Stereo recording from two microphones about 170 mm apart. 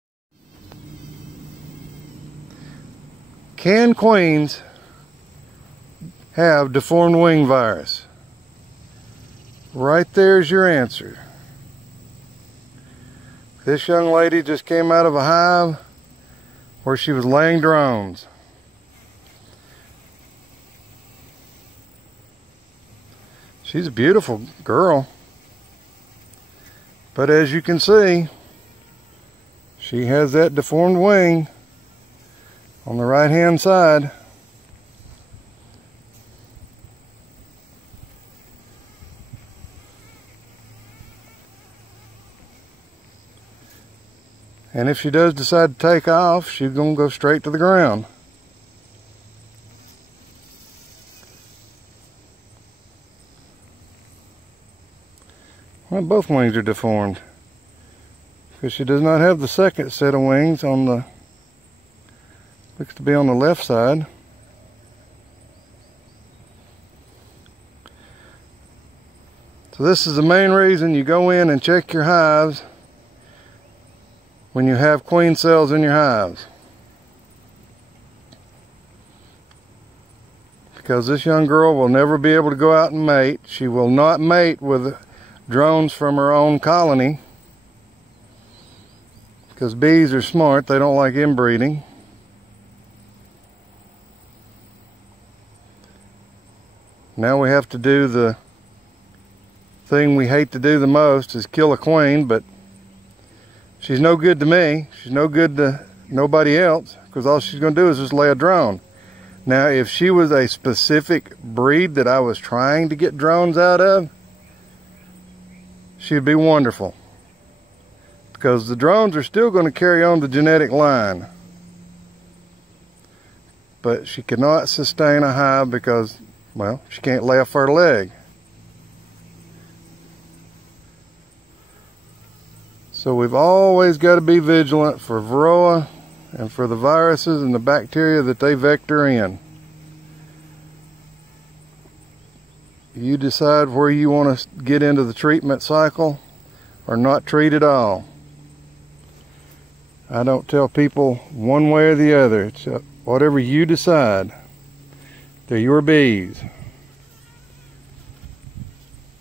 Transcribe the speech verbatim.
Can queens have deformed wing virus? Right there's your answer. This young lady just came out of a hive where she was laying drones. She's a beautiful girl. But as you can see, she has that deformed wing on the right hand side. And if she does decide to take off, she's going to go straight to the ground. Well, both wings are deformed, because she does not have the second set of wings on the, looks to be on the left side. So this is the main reason you go in and check your hives when you have queen cells in your hives. Because this young girl will never be able to go out and mate. She will not mate with drones from her own colony, because bees are smart, they don't like inbreeding. Now we have to do the thing we hate to do the most, is kill a queen, but she's no good to me. She's no good to nobody else, because all she's going to do is just lay a drone. Now, if she was a specific breed that I was trying to get drones out of, she'd be wonderful, because the drones are still going to carry on the genetic line. But she cannot sustain a hive because, well, she can't lay a fertile egg. So we've always got to be vigilant for Varroa and for the viruses and the bacteria that they vector in. You decide where you want to get into the treatment cycle or not treat at all. I don't tell people one way or the other. It's whatever you decide. They're your bees.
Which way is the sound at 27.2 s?
5° left (ahead or behind).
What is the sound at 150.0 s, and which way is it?
Speech, 10° left (ahead or behind).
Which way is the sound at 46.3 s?
10° right (ahead or behind).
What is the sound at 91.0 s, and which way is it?
Speech, 5° left (ahead or behind).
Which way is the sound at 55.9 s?
5° left (ahead or behind).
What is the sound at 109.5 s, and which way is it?
Speech, 5° left (ahead or behind).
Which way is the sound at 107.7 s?
5° left (ahead or behind).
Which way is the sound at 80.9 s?
10° left (ahead or behind).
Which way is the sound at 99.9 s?
5° left (ahead or behind).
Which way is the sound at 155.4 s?
10° left (ahead or behind).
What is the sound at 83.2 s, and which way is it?
Speech, 40° right (ahead or behind).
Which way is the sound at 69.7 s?
5° left (ahead or behind).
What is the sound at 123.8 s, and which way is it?
Speech, 10° left (ahead or behind).